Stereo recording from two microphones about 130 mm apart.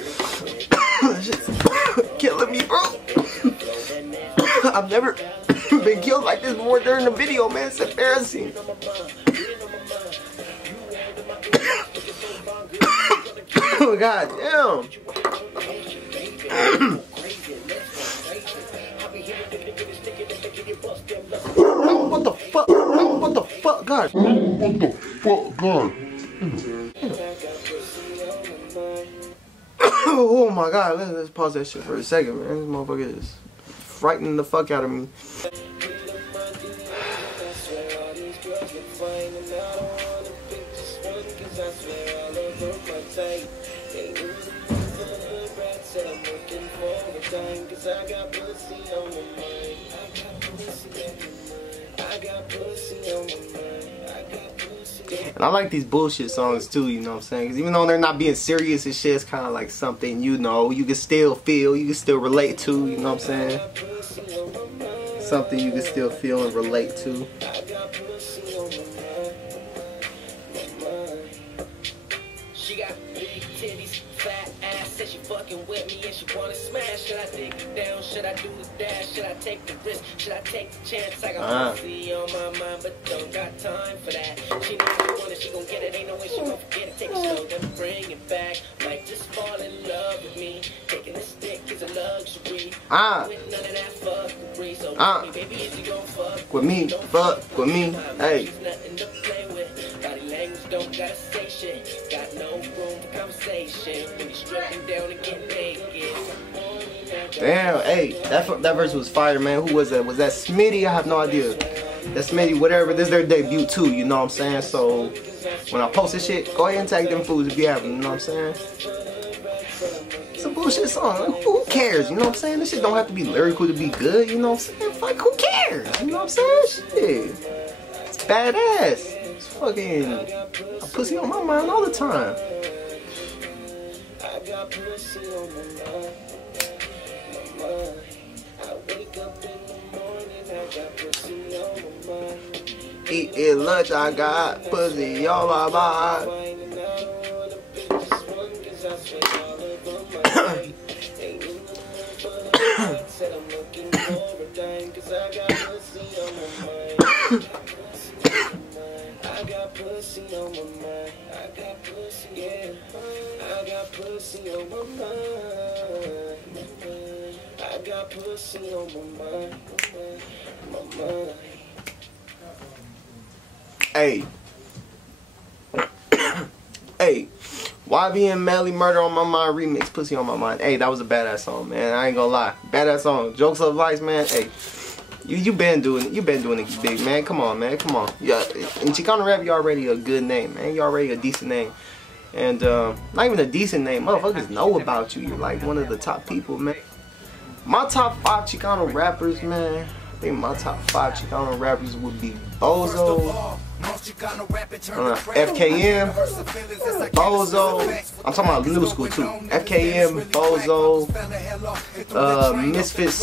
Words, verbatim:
That shit's killing me, bro. I've never been killed like this before during the video, man. It's embarrassing. Oh, god damn. Oh, what the fuck? Oh, what the fuck, God? Oh, what the fuck, God? Oh my god, let's, let's pause that shit for a second, man. This motherfucker is frightening the fuck out of me. And I like these bullshit songs too, you know what I'm saying? Because even though they're not being serious and shit, it's kind of like something, you know, you can still feel, you can still relate to, you know what I'm saying? Something you can still feel and relate to. She got big titties, fat ass, said she fucking with me and she wanna smash. Should I dig it down? Should I do the dash? Should I take the risk? Should I take the chance? I got uh. pussy on my mind, but don't got time for that. She knows she want it, she gon' get it. Ain't no way she gon' forget it. Take it slow, then bring it back. Might just fall in love with me. Taking this dick is a luxury. Ah. With none of that fuckery. So uh. me, baby, is you gon' fuck with me? Fuck with me. Hey. Nothing to play with. Body language don't gotta say shit. Got no room for conversation. When you stripping down and get naked. Damn, hey, that that verse was fire, man. Who was that? Was that Smitty? I have no idea. That's Smitty, whatever. This is their debut too, you know what I'm saying? So when I post this shit, go ahead and tag them fools if you have them, you know what I'm saying? It's a bullshit song. Who cares? You know what I'm saying? This shit don't have to be lyrical to be good, you know what I'm saying? Fuck, who cares? You know what I'm saying? Shit. It's badass. It's fucking a pussy on my mind all the time. I got pussy on my mind. I wake up in the morning, I got pussy on my mind. Eating lunch, I got pussy on my mind. I got pussy on my mind. I got pussy, yeah. I got pussy on my mind. I got pussy on my mind. My mind. Hey. Hey. Y B N Melly Murder on My Mind remix, Pussy on My Mind. Hey, that was a badass song, man. I ain't gonna lie. Badass song. Jokes of Life, man. Hey. You you been doing it. You been doing it big, man. Come on, man. Come on. Yeah, in Chicano rap, you already a good name, man. You already a decent name, and uh, not even a decent name. Motherfuckers know about you. You're like one of the top people, man. My top five Chicano rappers, man. I think my top five Chicano rappers would be Bozo, uh, F K M, Bozo. I'm talking about new school too. F K M, Bozo, uh, Misfits.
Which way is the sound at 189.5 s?
5° left (ahead or behind).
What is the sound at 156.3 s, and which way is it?
Music, 5° left (ahead or behind).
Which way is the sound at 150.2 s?
Centre (ahead or behind).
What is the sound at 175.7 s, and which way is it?
Cough, 5° left (ahead or behind).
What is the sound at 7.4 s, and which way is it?
Music, 5° left (ahead or behind).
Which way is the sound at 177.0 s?
Centre (ahead or behind).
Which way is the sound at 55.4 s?
10° left (ahead or behind).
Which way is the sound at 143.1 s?
Centre (ahead or behind).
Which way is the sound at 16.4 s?
5° left (ahead or behind).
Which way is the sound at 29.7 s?
5° left (ahead or behind).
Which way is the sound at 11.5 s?
Centre (ahead or behind).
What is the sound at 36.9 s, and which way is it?
Music, 10° left (ahead or behind).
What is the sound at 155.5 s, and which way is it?
A man's voice, 5° left (ahead or behind).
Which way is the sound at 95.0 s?
5° left (ahead or behind).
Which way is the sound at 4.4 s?
10° left (ahead or behind).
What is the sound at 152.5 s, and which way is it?
Cough, 5° left (ahead or behind).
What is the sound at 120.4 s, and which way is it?
Speech, 5° left (ahead or behind).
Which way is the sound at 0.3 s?
5° left (ahead or behind).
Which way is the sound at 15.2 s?
20° right (ahead or behind).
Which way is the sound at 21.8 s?
10° left (ahead or behind).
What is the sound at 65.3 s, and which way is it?
Speech, centre (ahead or behind).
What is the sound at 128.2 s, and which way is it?
Speech, 10° left (ahead or behind).